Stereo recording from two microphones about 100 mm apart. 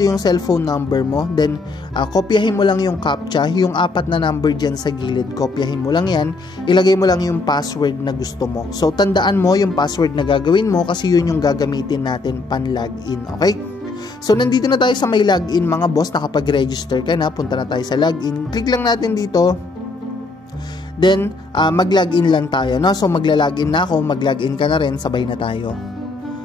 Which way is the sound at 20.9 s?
45° left (ahead or behind).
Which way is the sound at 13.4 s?
40° left (ahead or behind).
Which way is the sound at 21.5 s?
45° left (ahead or behind).